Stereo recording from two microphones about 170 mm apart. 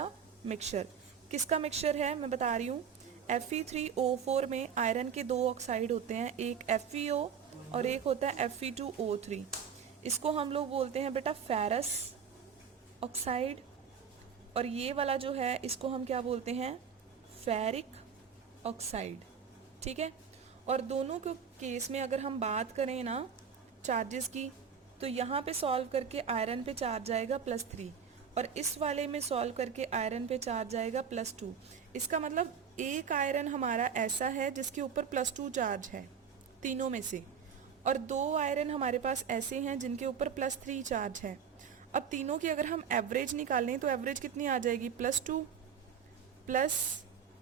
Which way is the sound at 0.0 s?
40° right (ahead or behind).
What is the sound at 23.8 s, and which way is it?
A woman's voice, 45° right (ahead or behind).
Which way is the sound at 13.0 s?
35° right (ahead or behind).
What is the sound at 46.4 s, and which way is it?
A woman's voice, 50° right (ahead or behind).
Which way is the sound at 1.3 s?
40° right (ahead or behind).